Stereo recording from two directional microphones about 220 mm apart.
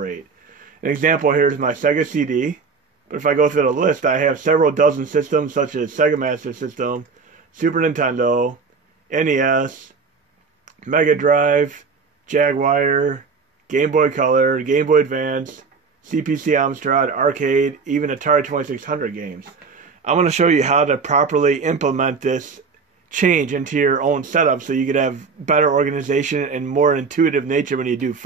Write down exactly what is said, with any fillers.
rate. An example here is my Sega C D. But if I go through the list, I have several dozen systems such as Sega Master System, Super Nintendo, N E S, Mega Drive, Jaguar, Game Boy Color, Game Boy Advance, C P C Amstrad, Arcade, even Atari twenty-six hundred games. I'm going to show you how to properly implement this change into your own setup so you can have better organization and more intuitive nature when you do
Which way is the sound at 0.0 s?
40° right (ahead or behind).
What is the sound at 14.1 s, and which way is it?
Speech, 35° right (ahead or behind).